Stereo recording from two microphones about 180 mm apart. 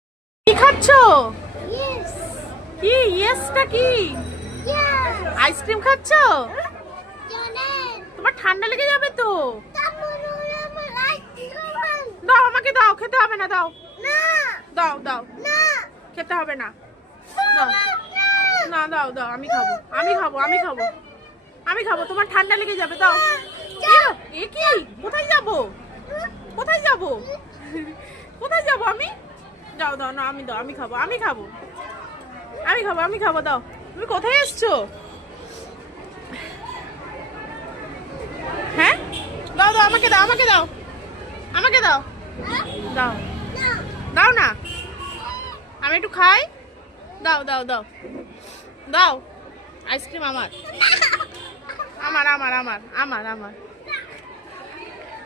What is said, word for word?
কি খাচ্ছো? ইয়েস। কি ইয়েসটা কি? ইয়েস। আইসক্রিম খাচ্ছো? জানেন তোমার ঠান্ডা লেগে যাবে তো। দাও আমাকে দাও, খেতে হবে না, দাও না, দাও দাও না, খেতে হবে না, দাও না, দাও দাও, আমি খাবো, আমি খাবো, আমি খাবো, আমি খাবো, তোমার ঠান্ডা লেগে যাবে, দাও। এ কি? কোথায় যাবো? কোথায় যাবো? কোথায় যাবো আমি? দাও দাও না, আমি দাও, আমি খাবো, আমি খাবো, আমি খাবো, আমি খাবো, দাও। তুমি কোথায় এসছো? হ্যাঁ, দাও দাও, আমাকে দাও, আমাকে দাও, আমাকে দাও, দাও দাও না, আমি একটু খাই, দাও দাও দাও দাও। আইসক্রিম আমার, আমার আমার আমার আমার আমার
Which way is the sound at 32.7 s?
10° left (ahead or behind).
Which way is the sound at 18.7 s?
Centre (ahead or behind).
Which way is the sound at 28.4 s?
10° left (ahead or behind).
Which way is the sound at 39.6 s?
25° left (ahead or behind).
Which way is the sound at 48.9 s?
30° left (ahead or behind).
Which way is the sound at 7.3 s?
25° left (ahead or behind).